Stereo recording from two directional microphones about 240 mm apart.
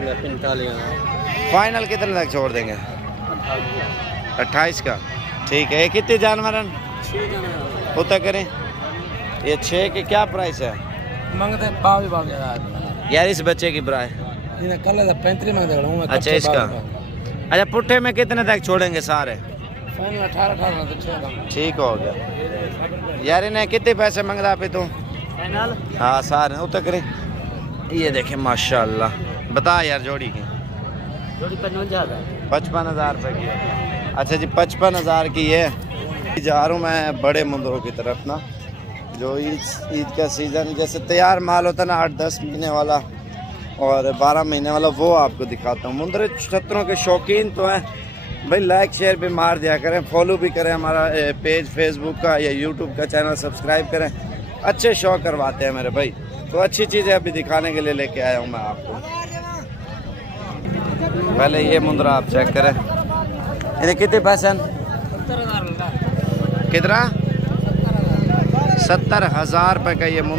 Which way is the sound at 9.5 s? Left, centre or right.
Centre.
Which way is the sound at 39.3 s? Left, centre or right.
Centre.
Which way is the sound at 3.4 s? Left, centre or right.
Left.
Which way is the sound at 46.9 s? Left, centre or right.
Centre.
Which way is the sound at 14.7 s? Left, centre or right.
Right.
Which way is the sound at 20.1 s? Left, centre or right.
Right.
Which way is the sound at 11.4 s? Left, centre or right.
Centre.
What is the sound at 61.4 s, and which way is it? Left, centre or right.
Speech, centre.